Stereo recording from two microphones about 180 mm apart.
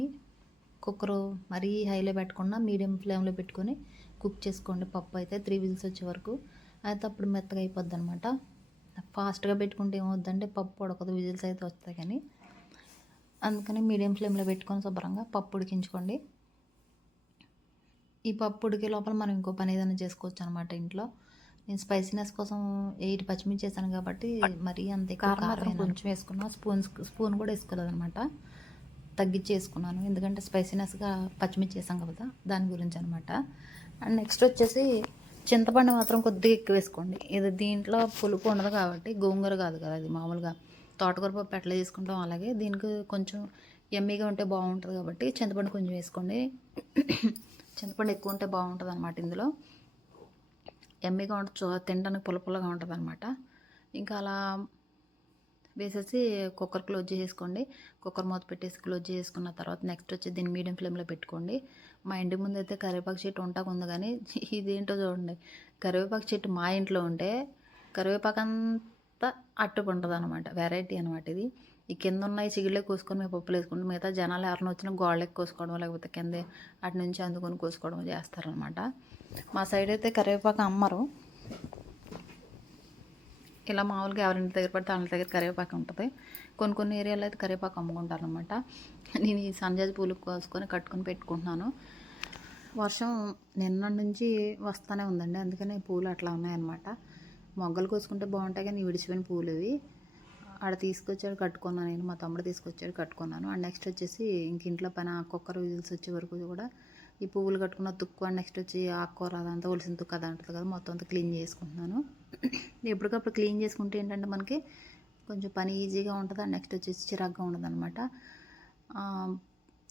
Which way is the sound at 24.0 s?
Centre (ahead or behind).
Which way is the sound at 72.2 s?
10° right (ahead or behind).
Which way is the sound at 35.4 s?
10° right (ahead or behind).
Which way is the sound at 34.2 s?
15° left (ahead or behind).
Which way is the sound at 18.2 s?
Centre (ahead or behind).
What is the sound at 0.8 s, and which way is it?
Speech, centre (ahead or behind).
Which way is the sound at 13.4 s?
Centre (ahead or behind).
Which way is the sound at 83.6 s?
Centre (ahead or behind).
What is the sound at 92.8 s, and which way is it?
Speech, 20° right (ahead or behind).